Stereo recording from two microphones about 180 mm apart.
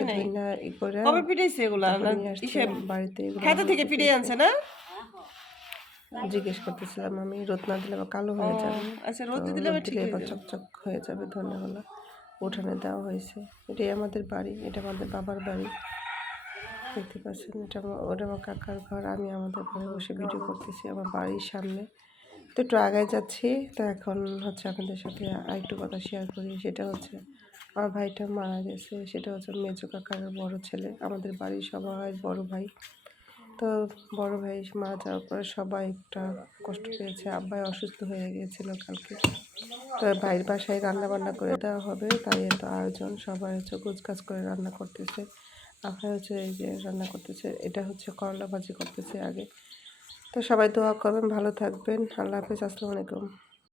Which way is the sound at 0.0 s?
5° left (ahead or behind).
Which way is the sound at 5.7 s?
Centre (ahead or behind).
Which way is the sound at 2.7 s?
5° right (ahead or behind).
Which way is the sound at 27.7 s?
5° left (ahead or behind).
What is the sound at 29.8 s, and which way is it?
Speech, 5° left (ahead or behind).